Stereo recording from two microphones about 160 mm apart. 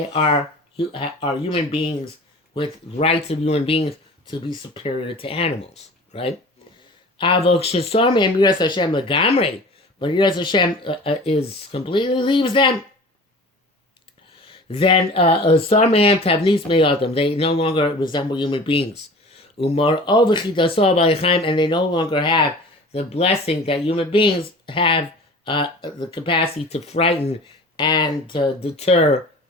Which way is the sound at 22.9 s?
40° left (ahead or behind).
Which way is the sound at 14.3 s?
35° left (ahead or behind).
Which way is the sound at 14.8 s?
35° left (ahead or behind).